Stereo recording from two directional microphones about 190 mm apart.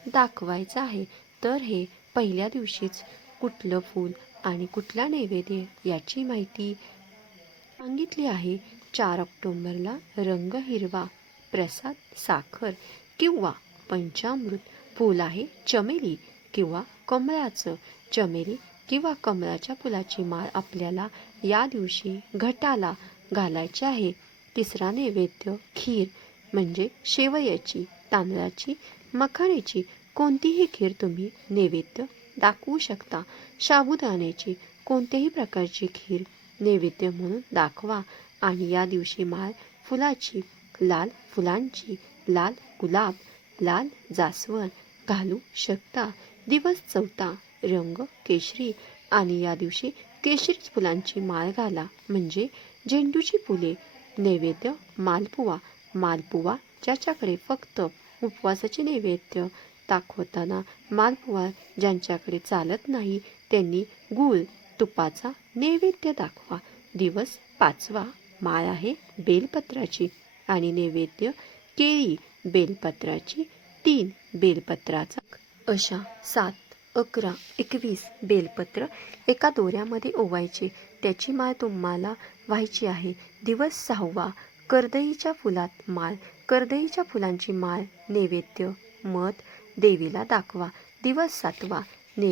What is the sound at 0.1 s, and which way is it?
Speech, 25° right (ahead or behind).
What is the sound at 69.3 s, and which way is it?
A woman's voice, 25° right (ahead or behind).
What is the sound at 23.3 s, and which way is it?
A woman's voice, 25° right (ahead or behind).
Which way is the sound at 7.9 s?
25° right (ahead or behind).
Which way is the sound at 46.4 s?
25° right (ahead or behind).